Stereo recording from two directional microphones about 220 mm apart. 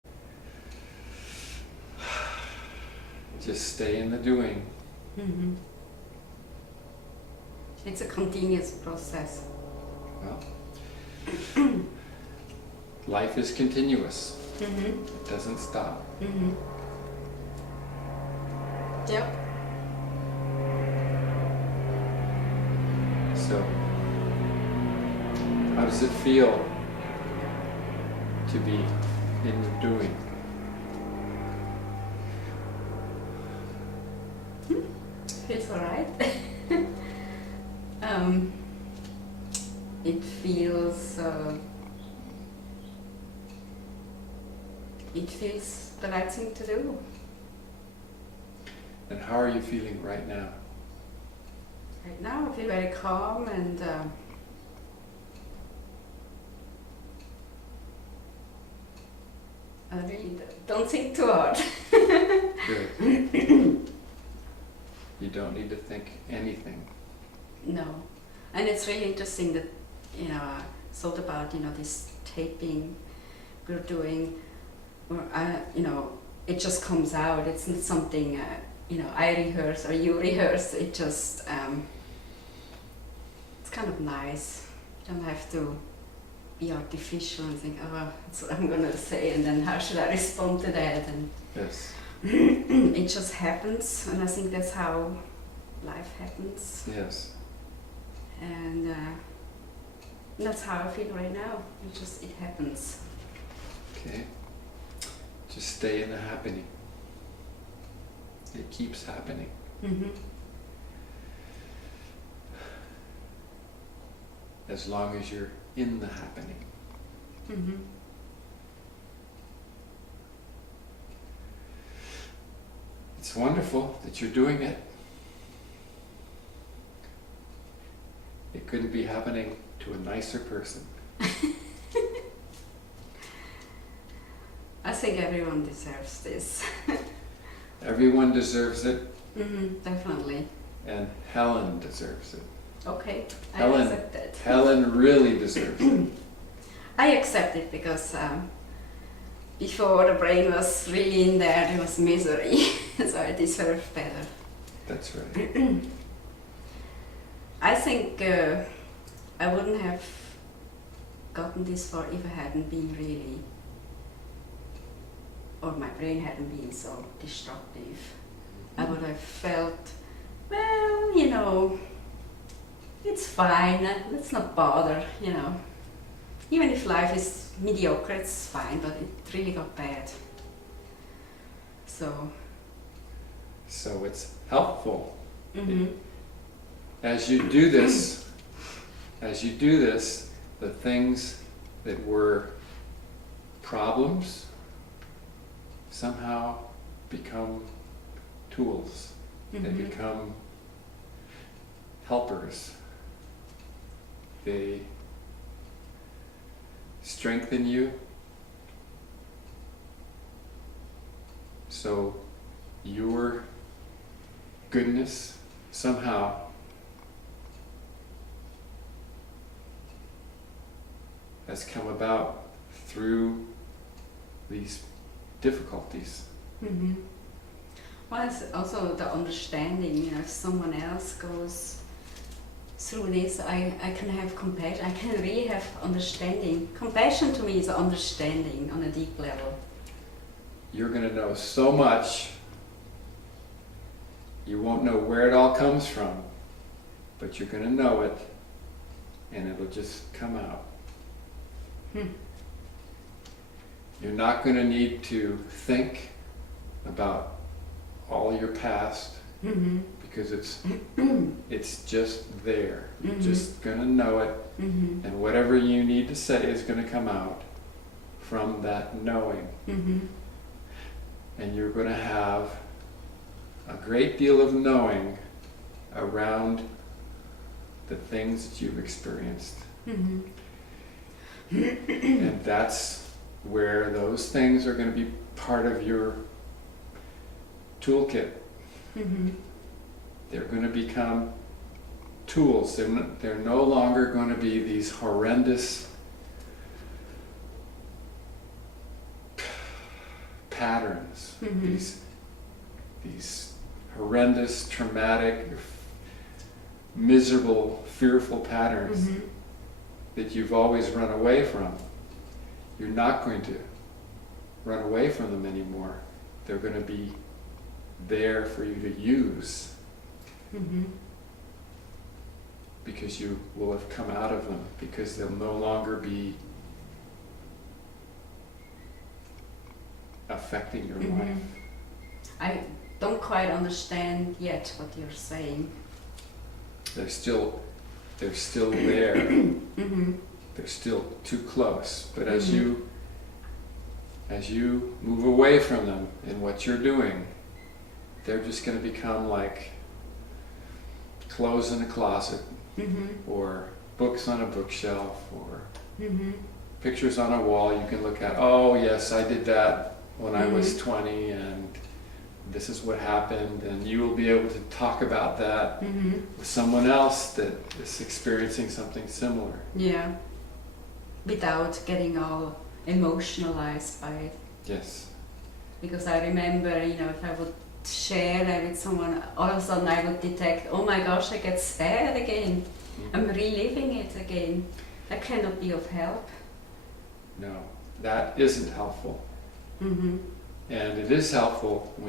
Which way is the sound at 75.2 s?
5° left (ahead or behind).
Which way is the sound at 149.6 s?
Centre (ahead or behind).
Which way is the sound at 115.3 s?
Centre (ahead or behind).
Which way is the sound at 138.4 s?
Centre (ahead or behind).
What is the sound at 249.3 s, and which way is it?
Speech, centre (ahead or behind).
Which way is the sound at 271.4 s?
Centre (ahead or behind).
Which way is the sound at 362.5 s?
Centre (ahead or behind).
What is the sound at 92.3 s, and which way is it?
Speech, centre (ahead or behind).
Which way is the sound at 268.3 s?
15° left (ahead or behind).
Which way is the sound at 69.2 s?
Centre (ahead or behind).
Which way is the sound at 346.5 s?
Centre (ahead or behind).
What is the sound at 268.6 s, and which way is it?
Speech, centre (ahead or behind).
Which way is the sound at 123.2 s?
Centre (ahead or behind).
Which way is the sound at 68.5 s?
Centre (ahead or behind).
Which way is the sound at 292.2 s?
Centre (ahead or behind).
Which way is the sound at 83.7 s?
Centre (ahead or behind).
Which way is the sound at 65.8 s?
Centre (ahead or behind).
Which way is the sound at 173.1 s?
Centre (ahead or behind).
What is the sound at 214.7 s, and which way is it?
Speech, centre (ahead or behind).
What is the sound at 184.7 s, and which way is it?
Speech, 30° left (ahead or behind).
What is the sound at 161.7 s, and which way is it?
Speech, centre (ahead or behind).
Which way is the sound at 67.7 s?
35° left (ahead or behind).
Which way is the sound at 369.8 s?
Centre (ahead or behind).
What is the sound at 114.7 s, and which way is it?
A woman's voice, centre (ahead or behind).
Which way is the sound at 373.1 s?
Centre (ahead or behind).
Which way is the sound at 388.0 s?
Centre (ahead or behind).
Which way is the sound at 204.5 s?
Centre (ahead or behind).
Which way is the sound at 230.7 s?
Centre (ahead or behind).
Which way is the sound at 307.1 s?
Centre (ahead or behind).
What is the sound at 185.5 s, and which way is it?
Speech, centre (ahead or behind).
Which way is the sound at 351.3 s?
Centre (ahead or behind).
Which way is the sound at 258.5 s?
Centre (ahead or behind).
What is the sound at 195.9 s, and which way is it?
Speech, centre (ahead or behind).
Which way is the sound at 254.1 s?
Centre (ahead or behind).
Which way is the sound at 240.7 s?
Centre (ahead or behind).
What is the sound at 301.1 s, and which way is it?
Speech, centre (ahead or behind).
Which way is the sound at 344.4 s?
Centre (ahead or behind).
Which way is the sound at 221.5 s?
Centre (ahead or behind).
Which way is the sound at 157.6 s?
Centre (ahead or behind).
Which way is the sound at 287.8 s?
Centre (ahead or behind).